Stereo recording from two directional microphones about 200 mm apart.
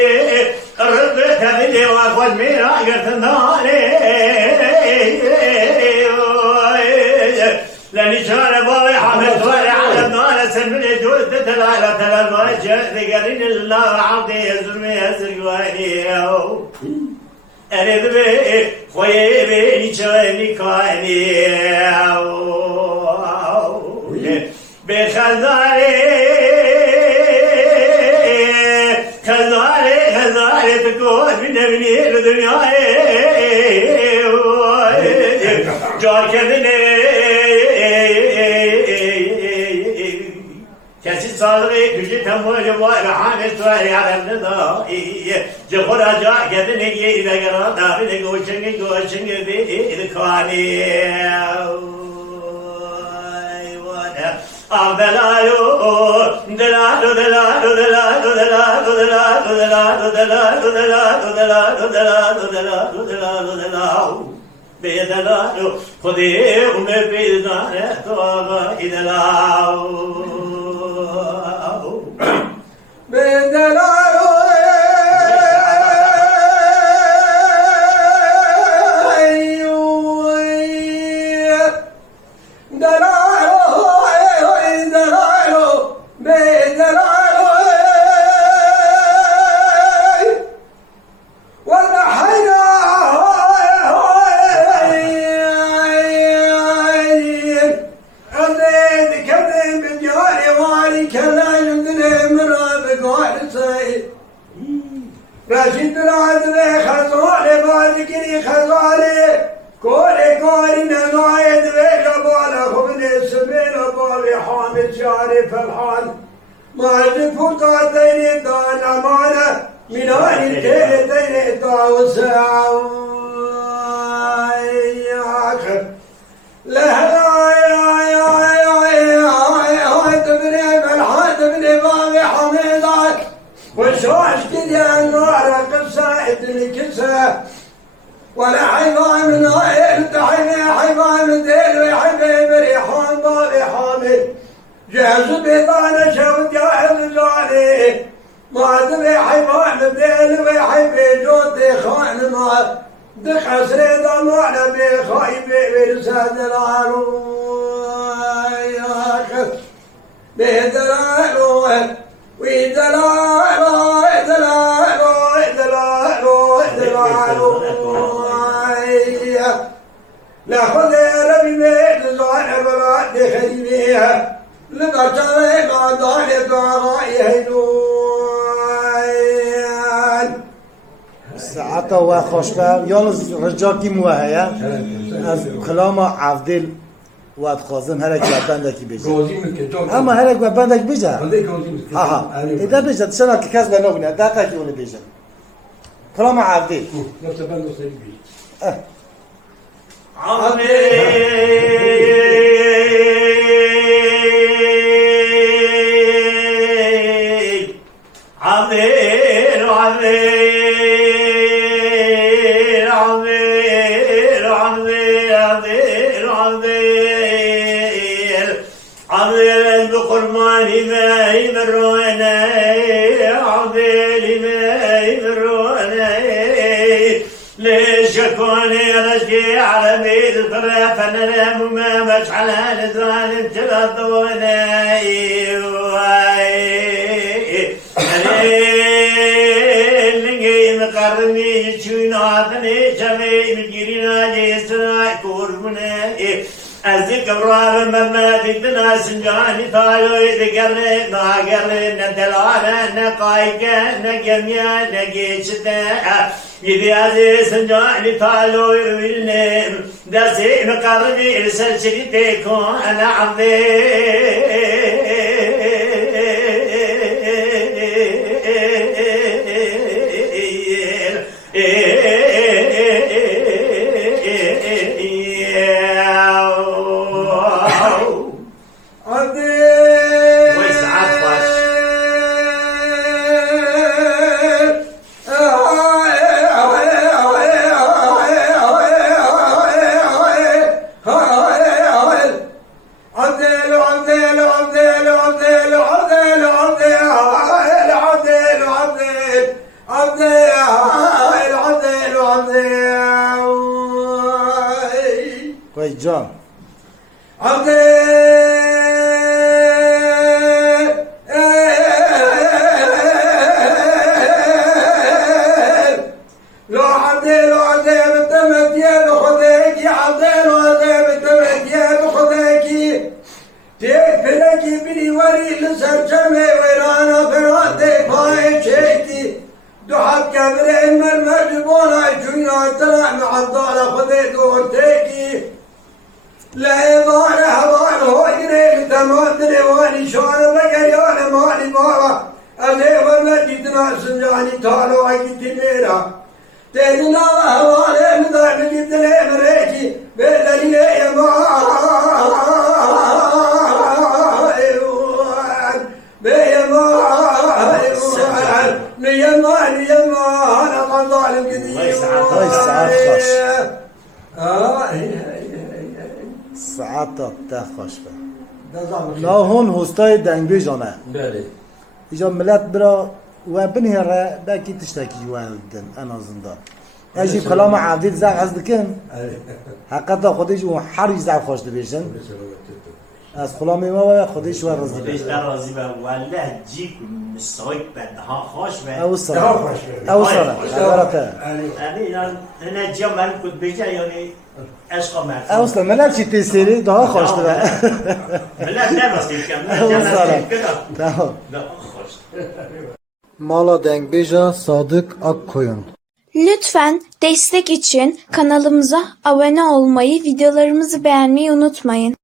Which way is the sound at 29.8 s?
Centre (ahead or behind).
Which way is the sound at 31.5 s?
Centre (ahead or behind).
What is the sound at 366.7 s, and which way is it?
A man's voice, centre (ahead or behind).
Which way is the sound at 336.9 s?
15° left (ahead or behind).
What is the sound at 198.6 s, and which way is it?
A man's voice, centre (ahead or behind).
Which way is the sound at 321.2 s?
Centre (ahead or behind).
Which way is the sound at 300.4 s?
15° left (ahead or behind).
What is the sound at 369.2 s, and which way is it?
A man's voice, centre (ahead or behind).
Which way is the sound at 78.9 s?
Centre (ahead or behind).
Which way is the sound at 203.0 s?
Centre (ahead or behind).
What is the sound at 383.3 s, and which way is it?
A man's voice, centre (ahead or behind).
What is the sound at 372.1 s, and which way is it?
A man's voice, centre (ahead or behind).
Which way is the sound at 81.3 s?
15° left (ahead or behind).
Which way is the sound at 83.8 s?
Centre (ahead or behind).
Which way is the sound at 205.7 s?
Centre (ahead or behind).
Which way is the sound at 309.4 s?
15° left (ahead or behind).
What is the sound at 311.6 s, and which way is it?
Carnatic music, centre (ahead or behind).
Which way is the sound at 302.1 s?
Centre (ahead or behind).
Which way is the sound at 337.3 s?
Centre (ahead or behind).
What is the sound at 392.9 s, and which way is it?
Speech, centre (ahead or behind).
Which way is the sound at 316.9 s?
Centre (ahead or behind).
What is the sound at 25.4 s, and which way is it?
Music, centre (ahead or behind).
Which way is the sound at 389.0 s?
Centre (ahead or behind).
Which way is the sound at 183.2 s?
Centre (ahead or behind).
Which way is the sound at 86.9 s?
Centre (ahead or behind).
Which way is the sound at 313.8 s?
Centre (ahead or behind).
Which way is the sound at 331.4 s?
Centre (ahead or behind).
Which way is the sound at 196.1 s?
Centre (ahead or behind).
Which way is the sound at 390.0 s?
Centre (ahead or behind).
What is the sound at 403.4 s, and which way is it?
Speech, centre (ahead or behind).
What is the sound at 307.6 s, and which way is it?
Male singing, centre (ahead or behind).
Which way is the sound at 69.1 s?
Centre (ahead or behind).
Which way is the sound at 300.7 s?
Centre (ahead or behind).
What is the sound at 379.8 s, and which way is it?
A man's voice, centre (ahead or behind).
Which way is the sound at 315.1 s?
15° left (ahead or behind).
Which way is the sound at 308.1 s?
15° left (ahead or behind).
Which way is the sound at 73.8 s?
Centre (ahead or behind).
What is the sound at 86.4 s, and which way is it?
Singing, 15° left (ahead or behind).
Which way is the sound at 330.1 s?
Centre (ahead or behind).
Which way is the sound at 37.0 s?
Centre (ahead or behind).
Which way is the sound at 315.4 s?
Centre (ahead or behind).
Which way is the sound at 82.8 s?
Centre (ahead or behind).